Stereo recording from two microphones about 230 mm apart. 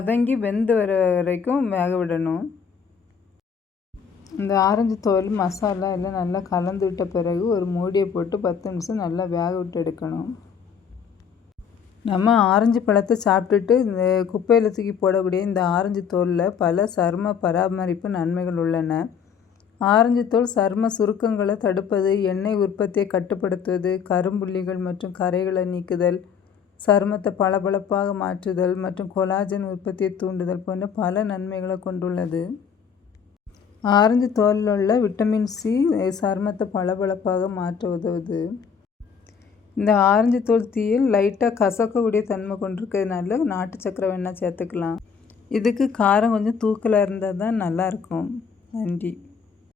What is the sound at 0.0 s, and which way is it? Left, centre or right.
A woman's voice, centre.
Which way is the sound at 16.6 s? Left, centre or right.
Centre.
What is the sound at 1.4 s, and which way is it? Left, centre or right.
Speech, centre.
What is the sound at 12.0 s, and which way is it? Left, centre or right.
Speech, left.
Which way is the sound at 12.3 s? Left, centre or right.
Centre.